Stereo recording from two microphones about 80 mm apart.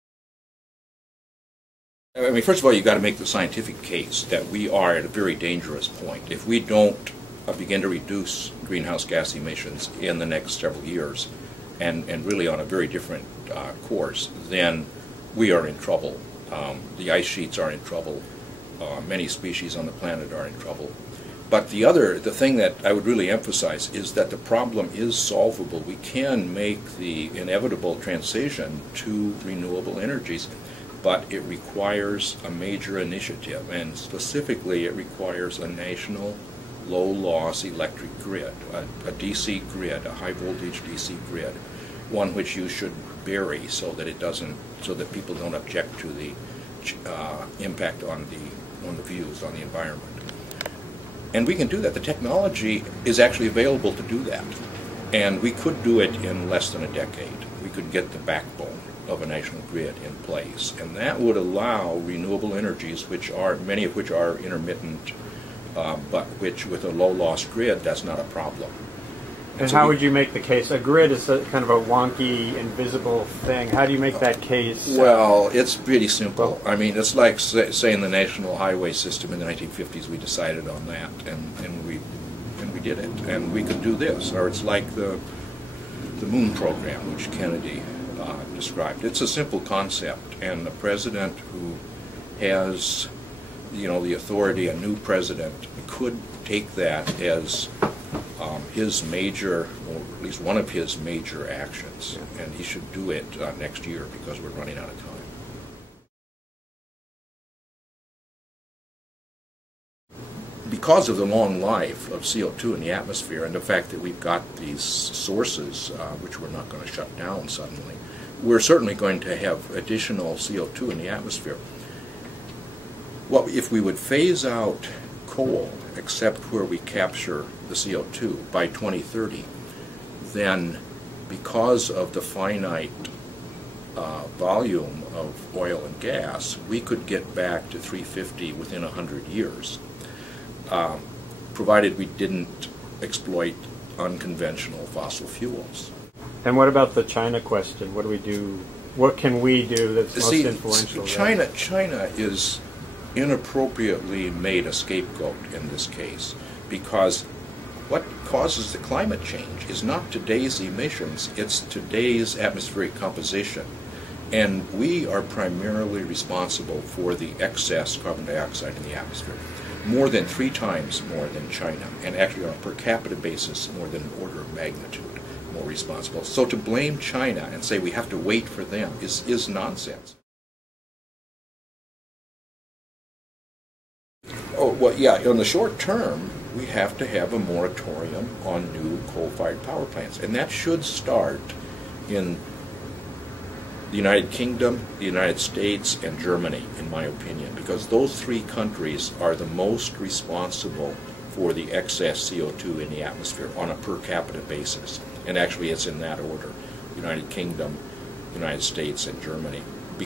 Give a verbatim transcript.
I mean, first of all, you've got to make the scientific case that we are at a very dangerous point. If we don't uh, begin to reduce greenhouse gas emissions in the next several years, and, and really on a very different uh, course, then we are in trouble. Um, the ice sheets are in trouble. Uh, many species on the planet are in trouble. But the other, the thing that I would really emphasize is that the problem is solvable. We can make the inevitable transition to renewable energies, but it requires a major initiative, and specifically it requires a national low-loss electric grid, a, a D C grid, a high-voltage D C grid, one which you should bury so that it doesn't, so that people don't object to the uh, impact on the on the views on the environment. And we can do that. The technology is actually available to do that, and we could do it in less than a decade. We could get the backbone of a national grid in place, and that would allow renewable energies, which are many of which are intermittent, uh, but which with a low-loss grid, that's not a problem. And, and so how we, would you make the case? A grid is a, kind of a wonky, invisible thing. How do you make that case? Well, it's pretty simple. Well, I mean, it's like say, saying the national highway system in the nineteen fifties. We decided on that, and, and we and we did it, and we could do this. Or it's like the the moon program, which Kennedy Uh, described. It's a simple concept, and the president who has, you know, the authority, a new president, could take that as um, his major, or at least one of his major actions, and he should do it uh, next year because we're running out of time. Because of the long life of C O two in the atmosphere and the fact that we've got these sources uh, which we're not going to shut down suddenly, we're certainly going to have additional C O two in the atmosphere. Well, if we would phase out coal, except where we capture the C O two by twenty thirty, then because of the finite uh, volume of oil and gas, we could get back to three fifty within one hundred years. Um, provided we didn't exploit unconventional fossil fuels. And what about the China question? What do we do? What can we do that's most See, influential? China, right? China is inappropriately made a scapegoat in this case, because what causes the climate change is not today's emissions, it's today's atmospheric composition. And we are primarily responsible for the excess carbon dioxide in the atmosphere. More than three times more than China, and actually on a per capita basis more than an order of magnitude more responsible. So to blame China and say we have to wait for them is, is nonsense. Oh, well, yeah, in the short term, we have to have a moratorium on new coal-fired power plants, and that should start in the United Kingdom, the United States, and Germany, in my opinion, because those three countries are the most responsible for the excess C O two in the atmosphere on a per capita basis. And actually it's in that order, United Kingdom, United States, and Germany.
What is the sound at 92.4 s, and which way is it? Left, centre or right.
Speech, centre.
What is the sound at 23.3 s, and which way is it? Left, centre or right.
Speech, centre.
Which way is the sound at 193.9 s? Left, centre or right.
Centre.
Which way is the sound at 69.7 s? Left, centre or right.
Centre.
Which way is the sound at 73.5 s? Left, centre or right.
Right.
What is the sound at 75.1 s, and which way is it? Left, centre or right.
Speech, centre.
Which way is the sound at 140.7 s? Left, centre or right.
Centre.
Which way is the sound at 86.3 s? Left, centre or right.
Centre.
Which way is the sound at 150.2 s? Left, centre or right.
Centre.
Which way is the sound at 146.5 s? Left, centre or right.
Right.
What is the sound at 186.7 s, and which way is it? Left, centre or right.
A man's voice, centre.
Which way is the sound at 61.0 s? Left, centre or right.
Centre.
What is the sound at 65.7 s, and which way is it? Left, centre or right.
Speech, centre.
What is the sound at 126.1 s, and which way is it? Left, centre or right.
Speech, centre.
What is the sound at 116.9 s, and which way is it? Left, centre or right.
Speech, centre.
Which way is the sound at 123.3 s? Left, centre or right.
Centre.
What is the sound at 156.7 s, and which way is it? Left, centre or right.
Speech, centre.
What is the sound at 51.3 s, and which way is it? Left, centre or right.
Speech, centre.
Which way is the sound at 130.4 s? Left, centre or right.
Centre.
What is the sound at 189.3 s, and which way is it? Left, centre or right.
A man's voice, centre.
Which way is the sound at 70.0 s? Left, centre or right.
Right.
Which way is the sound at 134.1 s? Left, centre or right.
Centre.